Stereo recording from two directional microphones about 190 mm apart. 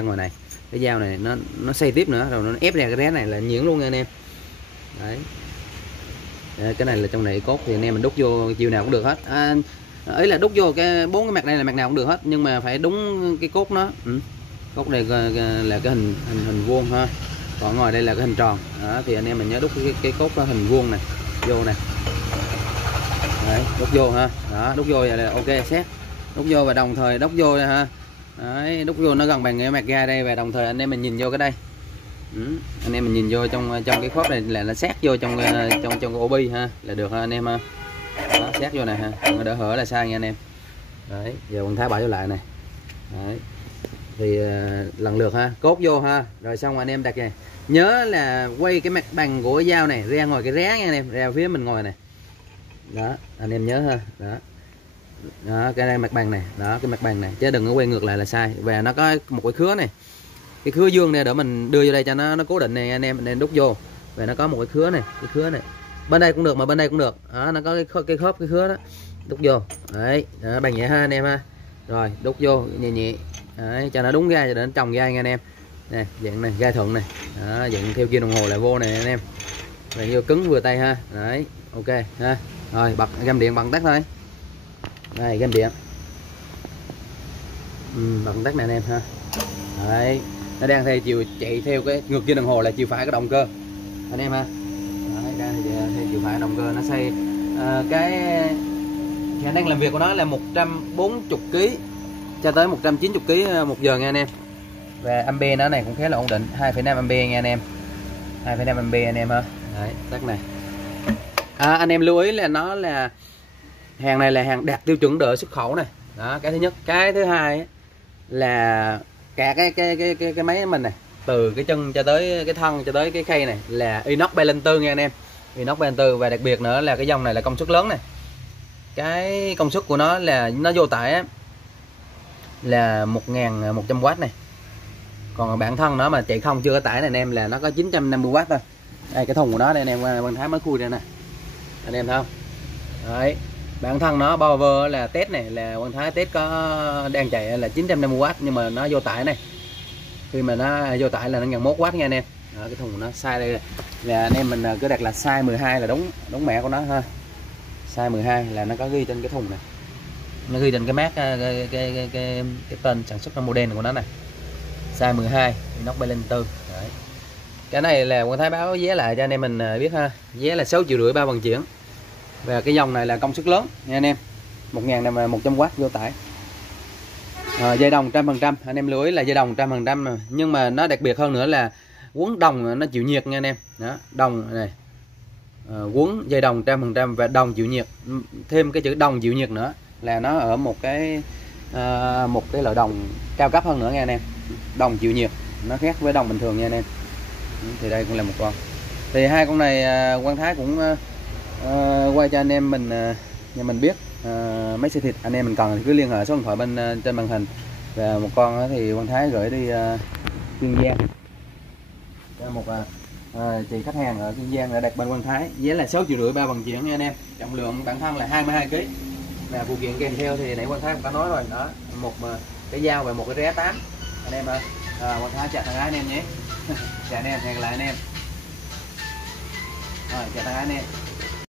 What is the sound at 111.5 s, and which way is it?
Speech, centre (ahead or behind).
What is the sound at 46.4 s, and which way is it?
Speech, 60° left (ahead or behind).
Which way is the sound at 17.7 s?
65° left (ahead or behind).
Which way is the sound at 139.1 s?
20° right (ahead or behind).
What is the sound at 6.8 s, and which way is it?
Speech, 65° left (ahead or behind).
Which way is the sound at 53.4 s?
55° left (ahead or behind).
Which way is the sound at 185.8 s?
Centre (ahead or behind).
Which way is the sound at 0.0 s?
65° left (ahead or behind).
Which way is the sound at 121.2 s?
Centre (ahead or behind).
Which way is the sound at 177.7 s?
10° left (ahead or behind).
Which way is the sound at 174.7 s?
10° left (ahead or behind).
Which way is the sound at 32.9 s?
5° left (ahead or behind).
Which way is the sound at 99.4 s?
30° left (ahead or behind).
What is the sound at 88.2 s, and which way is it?
Speech, 75° left (ahead or behind).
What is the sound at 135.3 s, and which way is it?
Speech, 5° right (ahead or behind).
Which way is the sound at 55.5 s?
60° left (ahead or behind).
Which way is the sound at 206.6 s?
5° left (ahead or behind).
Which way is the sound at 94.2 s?
25° left (ahead or behind).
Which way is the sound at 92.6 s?
60° left (ahead or behind).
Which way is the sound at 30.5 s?
30° left (ahead or behind).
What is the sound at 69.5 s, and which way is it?
Speech, 70° left (ahead or behind).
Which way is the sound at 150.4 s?
Centre (ahead or behind).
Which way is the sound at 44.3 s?
50° left (ahead or behind).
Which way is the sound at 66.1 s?
65° left (ahead or behind).